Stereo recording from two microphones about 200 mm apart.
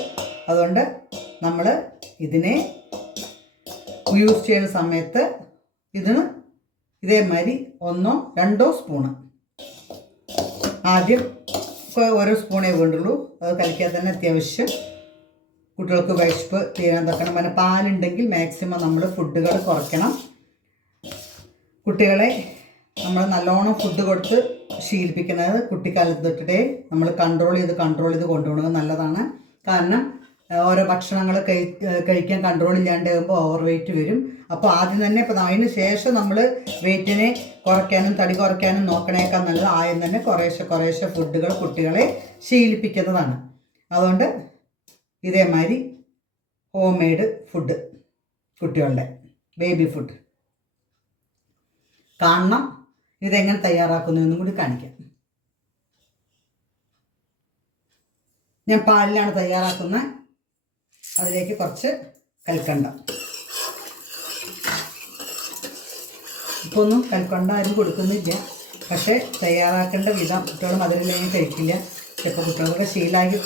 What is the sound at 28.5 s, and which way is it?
Speech, 35° right (ahead or behind).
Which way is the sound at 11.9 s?
45° right (ahead or behind).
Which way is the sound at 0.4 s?
30° right (ahead or behind).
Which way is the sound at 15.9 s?
35° right (ahead or behind).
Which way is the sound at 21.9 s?
35° right (ahead or behind).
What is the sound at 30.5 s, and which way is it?
Speech, 35° right (ahead or behind).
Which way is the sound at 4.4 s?
35° right (ahead or behind).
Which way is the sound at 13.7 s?
35° right (ahead or behind).